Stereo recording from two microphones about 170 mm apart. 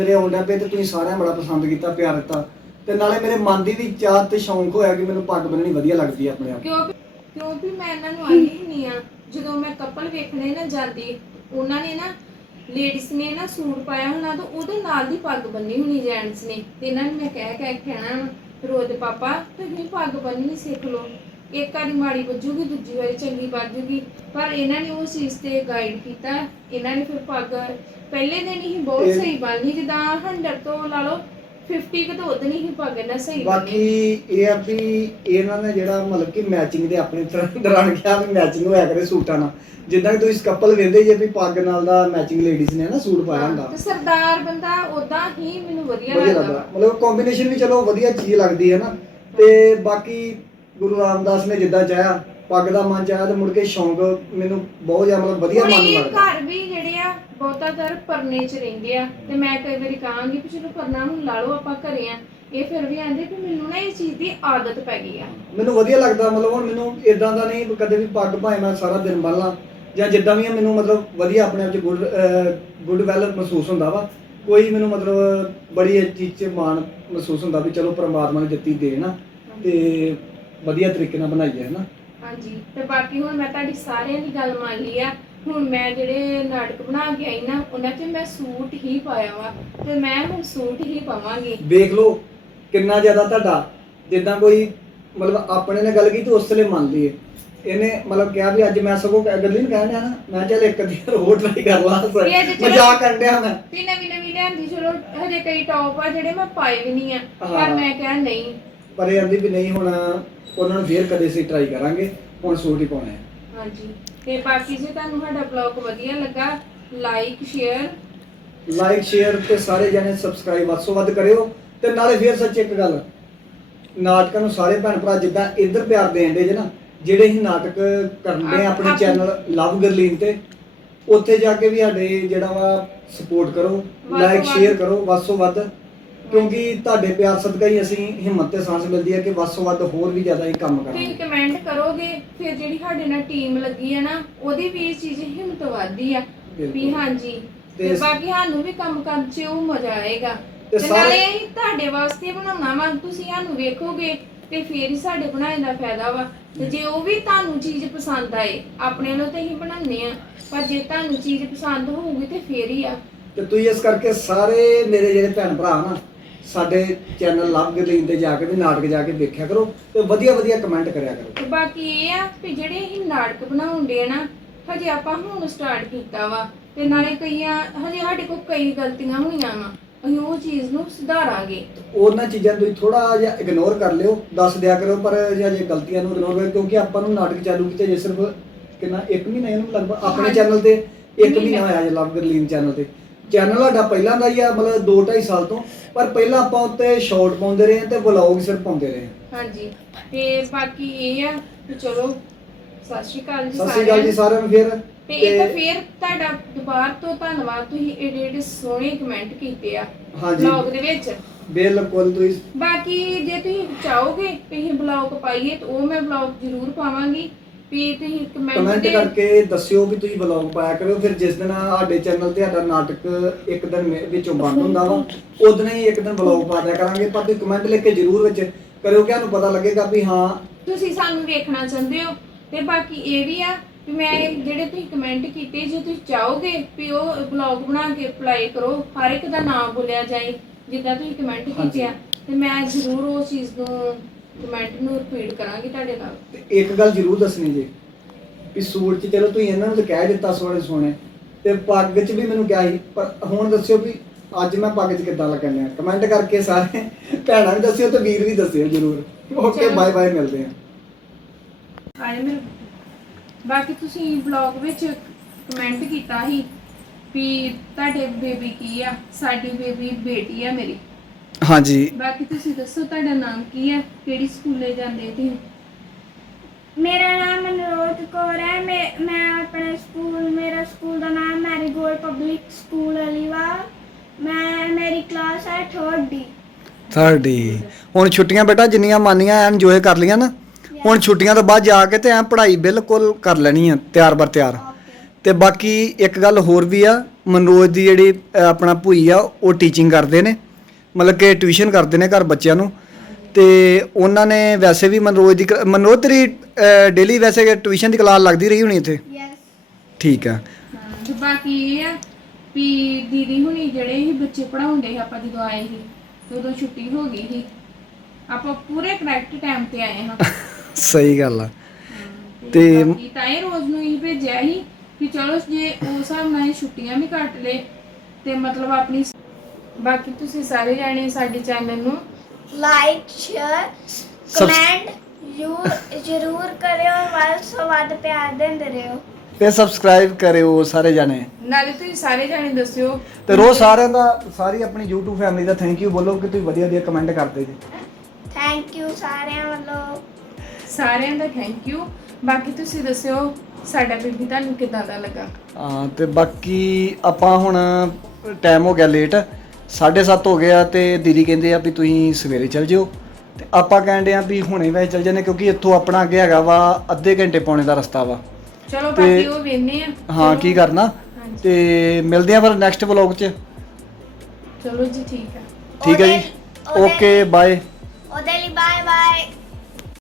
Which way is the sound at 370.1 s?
5° left (ahead or behind).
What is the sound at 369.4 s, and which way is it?
A woman's voice, 15° right (ahead or behind).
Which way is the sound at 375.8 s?
5° left (ahead or behind).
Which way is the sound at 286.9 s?
Centre (ahead or behind).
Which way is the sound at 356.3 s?
5° left (ahead or behind).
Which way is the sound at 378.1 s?
20° right (ahead or behind).